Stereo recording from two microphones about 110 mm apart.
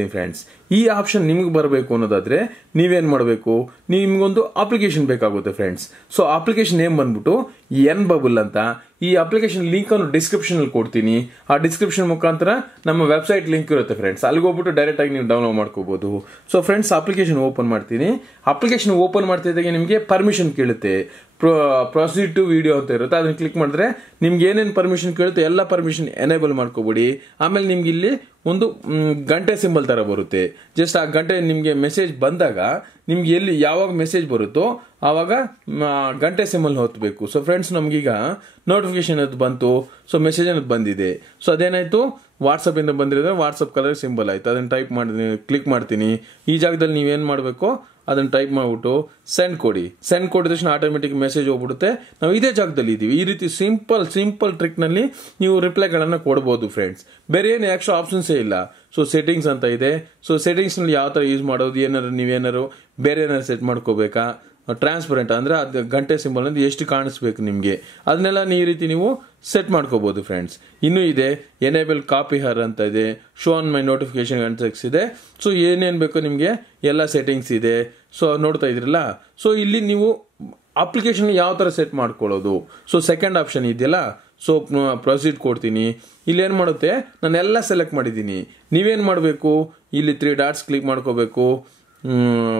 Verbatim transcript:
Friends, ಈ option ನಿಮಗೆ ಬರಬೇಕು ಅನ್ನೋದಾದ್ರೆ ನೀವೇನ್ ಮಾಡಬೇಕು, ನಿಮ್ಗೊಂದು ಅಪ್ಲಿಕೇಶನ್ ಬೇಕಾಗುತ್ತೆ ಫ್ರೆಂಡ್ಸ್. ಸೊ ಅಪ್ಲಿಕೇಶನ್ ನೇಮ್ ಬಂದ್ಬಿಟ್ಟು ಎನ್ ಬಬಲ್ ಅಂತ. ಈ ಅಪ್ಲಿಕೇಶನ್ ಲಿಂಕ್ ಅನ್ನು ಡಿಸ್ಕ್ರಿಪ್ಷನ್ ಅಲ್ಲಿ ಕೊಡ್ತೀನಿ. ಆ ಡಿಸ್ಕ್ರಿಪ್ಷನ್ ಮುಖಾಂತರ ನಮ್ಮ ವೆಬ್ಸೈಟ್ ಲಿಂಕ್ ಇರುತ್ತೆ ಫ್ರೆಂಡ್ಸ್, ಅಲ್ಲಿಗೆ ಹೋಗ್ಬಿಟ್ಟು ಡೈರೆಕ್ಟ್ ಆಗಿ ನೀವು ಡೌನ್ಲೋಡ್ ಮಾಡ್ಕೋಬಹುದು. ಸೊ ಫ್ರೆಂಡ್ಸ್, ಅಪ್ಲಿಕೇಶನ್ ಓಪನ್ ಮಾಡ್ತೀನಿ. ಅಪ್ಲಿಕೇಶನ್ ಓಪನ್ ಮಾಡ್ತಿದ್ದಾಗೆ ನಿಮಗೆ ಪರ್ಮಿಷನ್ ಕೇಳುತ್ತೆ. ಪ್ರೊಸೀಡ್ ಟು ವಿಡಿಯೋ ಅಂತ ಇರುತ್ತೆ, ಅದನ್ನ ಕ್ಲಿಕ್ ಮಾಡಿದ್ರೆ ನಿಮ್ಗೆ ಏನೇನು ಪರ್ಮಿಷನ್ ಕೇಳುತ್ತೆ ಎಲ್ಲ ಪರ್ಮಿಷನ್ ಎನೇಬಲ್ ಮಾಡ್ಕೋಬಿಡಿ. ಆಮೇಲೆ ನಿಮ್ಗೆ ಇಲ್ಲಿ ಒಂದು ಗಂಟೆ ಸಿಂಬಲ್ ತರ ಬರುತ್ತೆ. ಜಸ್ಟ್ ಆ ಗಂಟೆ ನಿಮ್ಗೆ ಮೆಸೇಜ್ ಬಂದಾಗ ನಿಮ್ಗೆ ಎಲ್ಲಿ ಯಾವಾಗ ಮೆಸೇಜ್ ಬರುತ್ತೋ ಆವಾಗ ಗಂಟೆ ಸಿಂಬಲ್ ಹೊತ್ತಬೇಕು. ಸೊ ಫ್ರೆಂಡ್ಸ್, ನಮ್ಗೀಗ ನೋಟಿಫಿಕೇಶನ್ ಅದು ಬಂತು. ಸೊ ಮೆಸೇಜ್ ಅನ್ನೋದು ಬಂದಿದೆ. ಸೊ ಅದೇನಾಯ್ತು, ವಾಟ್ಸಪ್ ಇಂದ ಬಂದಿರೋದ್ರೆ ವಾಟ್ಸಪ್ ಕಲರ್ ಸಿಂಬಲ್ ಆಯ್ತು. ಅದನ್ನ ಟೈಪ್ ಮಾಡಿ ಕ್ಲಿಕ್ ಮಾಡ್ತೀನಿ. ಈ ಜಾಗದಲ್ಲಿ ನೀವೇನ್ ಮಾಡಬೇಕು, ಅದನ್ನ ಟೈಪ್ ಮಾಡ್ಬಿಟ್ಟು ಸೆಂಡ್ ಕೊಡಿ. ಸೆಂಡ್ ಕೊಡಿದ ತಕ್ಷಣ ಆಟೋಮೆಟಿಕ್ ಮೆಸೇಜ್ ಹೋಗ್ಬಿಡುತ್ತೆ. ನಾವು ಇದೇ ಜಾಗದಲ್ಲಿ ಇದೀವಿ. ಈ ರೀತಿ ಸಿಂಪಲ್ ಸಿಂಪಲ್ ಟ್ರಿಕ್ ನಲ್ಲಿ ನೀವು ರಿಪ್ಲೈಗಳನ್ನ ಕೊಡಬಹುದು ಫ್ರೆಂಡ್ಸ್. ಬೇರೆ ಏನು ಎಕ್ಸ್ಟ್ರಾ ಆಪ್ಷನ್ಸೇ ಇಲ್ಲ. ಸೊ ಸೆಟ್ಟಿಂಗ್ಸ್ ಅಂತ ಇದೆ. ಸೊ ಸೆಟ್ಟಿಂಗ್ಸ್ ನಲ್ಲಿ ಯಾವ ತರ ಯೂಸ್ ಮಾಡೋದು, ಏನಾದ್ರು ನೀವೇನಾದ್ರು ಬೇರೆ ಏನಾದ್ರು ಸೆಟ್ ಮಾಡ್ಕೋಬೇಕಾ, ಟ್ರಾನ್ಸ್ಪರೆಂಟ್ ಅಂದ್ರೆ ಅದು ಗಂಟೆ ಸಿಂಬಲ್ ಅಂದ್ರೆ ಎಷ್ಟು ಕಾಣಿಸ್ಬೇಕು ನಿಮ್ಗೆ, ಅದನ್ನೆಲ್ಲ ಈ ರೀತಿ ನೀವು ಸೆಟ್ ಮಾಡ್ಕೋಬಹುದು ಫ್ರೆಂಡ್ಸ್. ಇನ್ನೂ ಇದೆ ಎನೇಬಲ್ ಕಾಪಿ ಹರ್ ಅಂತ ಇದೆ, ಶೋ ಆನ್ ಮೈ ನೋಟಿಫಿಕೇಶನ್ ಅಂತ ಇದೆ. ಸೊ ಏನೇನ್ ಬೇಕೋ ನಿಮ್ಗೆ ಎಲ್ಲ ಸೆಟ್ಟಿಂಗ್ಸ್ ಇದೆ. ಸೊ ನೋಡ್ತಾ ಇದ್ರಲ್ಲ, ಸೊ ಇಲ್ಲಿ ನೀವು ಅಪ್ಲಿಕೇಶನ್ ಯಾವ ತರ ಸೆಟ್ ಮಾಡ್ಕೊಳ್ಳೋದು. ಸೊ ಸೆಕೆಂಡ್ ಆಪ್ಷನ್ ಇದೆಯಲ್ಲ, ಸೊ ಪ್ರೊಸೀಡ್ ಕೊಡ್ತೀನಿ. ಇಲ್ಲಿ ಏನ್ ಮಾಡುತ್ತೆ, ನಾನು ಎಲ್ಲ ಸೆಲೆಕ್ಟ್ ಮಾಡಿದ್ದೀನಿ. ನೀವೇನ್ ಮಾಡಬೇಕು, ಇಲ್ಲಿ ತ್ರೀ ಡಾಟ್ಸ್ ಕ್ಲಿಕ್ ಮಾಡ್ಕೋಬೇಕು.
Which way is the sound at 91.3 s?
55° right (ahead or behind).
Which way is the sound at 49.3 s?
40° right (ahead or behind).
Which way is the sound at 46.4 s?
40° right (ahead or behind).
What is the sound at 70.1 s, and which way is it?
Speech, 40° right (ahead or behind).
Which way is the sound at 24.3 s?
15° right (ahead or behind).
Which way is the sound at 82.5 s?
40° right (ahead or behind).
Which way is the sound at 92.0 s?
45° right (ahead or behind).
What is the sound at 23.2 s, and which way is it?
Speech, 5° right (ahead or behind).